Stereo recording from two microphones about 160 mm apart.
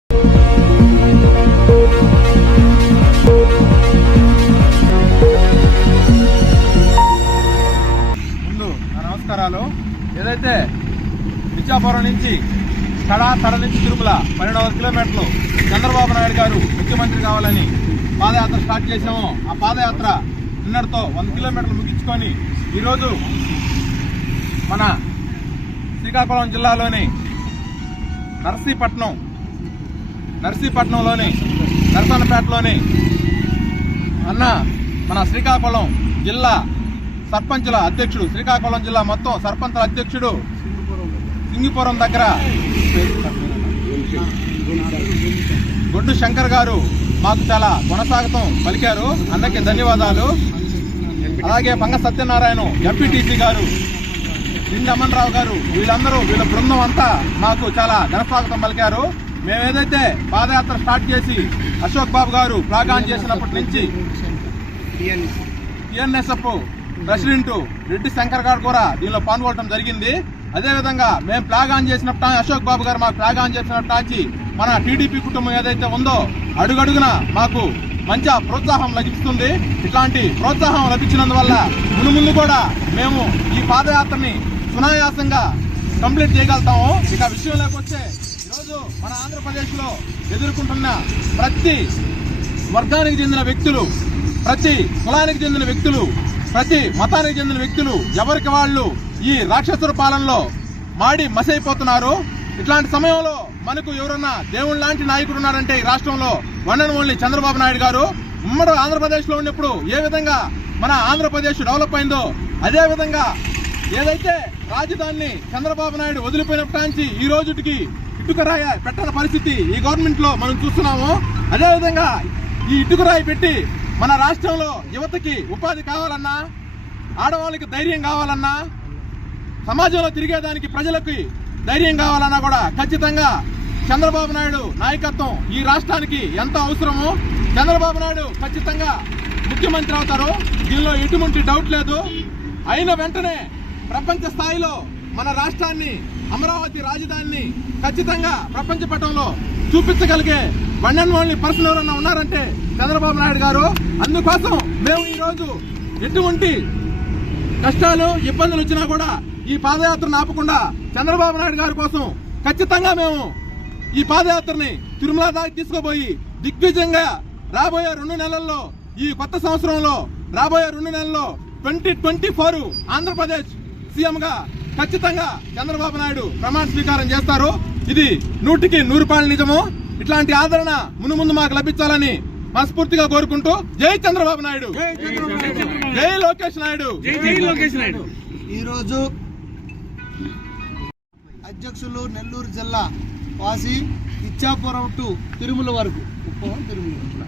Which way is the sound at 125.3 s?
Centre (ahead or behind).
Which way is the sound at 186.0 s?
Centre (ahead or behind).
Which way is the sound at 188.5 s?
50° left (ahead or behind).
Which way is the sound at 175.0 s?
5° right (ahead or behind).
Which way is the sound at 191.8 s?
45° left (ahead or behind).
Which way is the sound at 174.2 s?
20° left (ahead or behind).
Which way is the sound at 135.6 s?
30° left (ahead or behind).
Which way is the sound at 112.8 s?
Centre (ahead or behind).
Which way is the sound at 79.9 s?
25° left (ahead or behind).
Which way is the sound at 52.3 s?
5° left (ahead or behind).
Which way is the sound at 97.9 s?
Centre (ahead or behind).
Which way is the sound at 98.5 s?
25° left (ahead or behind).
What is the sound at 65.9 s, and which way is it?
Speech, 25° left (ahead or behind).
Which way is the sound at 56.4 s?
20° left (ahead or behind).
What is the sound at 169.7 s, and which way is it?
A man's voice, 20° left (ahead or behind).